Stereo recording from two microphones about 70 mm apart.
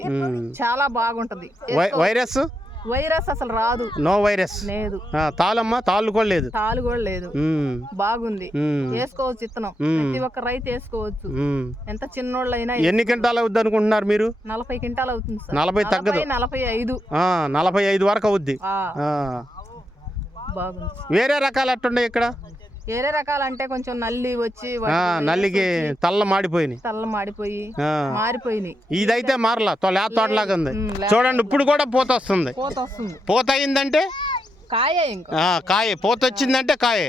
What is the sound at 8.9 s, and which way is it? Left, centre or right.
Speech, right.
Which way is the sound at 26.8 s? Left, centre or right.
Right.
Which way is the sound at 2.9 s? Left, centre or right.
Right.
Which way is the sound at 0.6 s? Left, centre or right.
Right.